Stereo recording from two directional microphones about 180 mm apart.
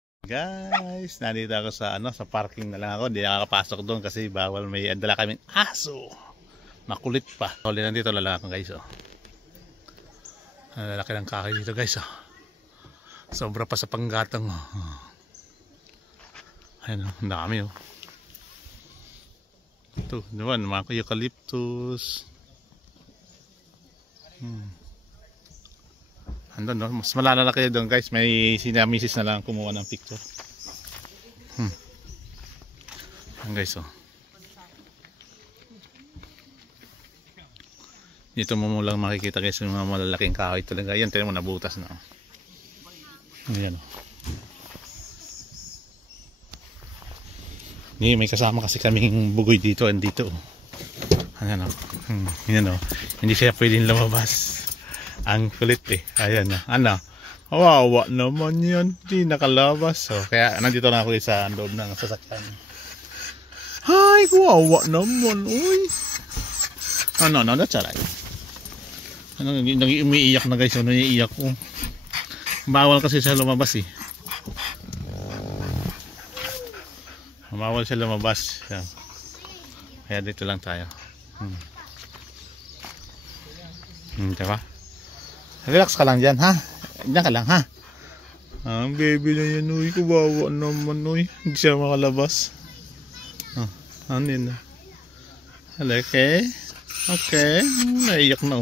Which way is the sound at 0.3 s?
Centre (ahead or behind).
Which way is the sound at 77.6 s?
Centre (ahead or behind).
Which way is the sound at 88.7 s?
5° right (ahead or behind).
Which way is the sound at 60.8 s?
10° right (ahead or behind).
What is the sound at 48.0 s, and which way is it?
Speech, 45° right (ahead or behind).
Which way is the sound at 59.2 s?
Centre (ahead or behind).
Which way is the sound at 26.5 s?
15° right (ahead or behind).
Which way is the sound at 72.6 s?
Centre (ahead or behind).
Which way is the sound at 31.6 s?
25° right (ahead or behind).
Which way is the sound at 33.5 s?
15° right (ahead or behind).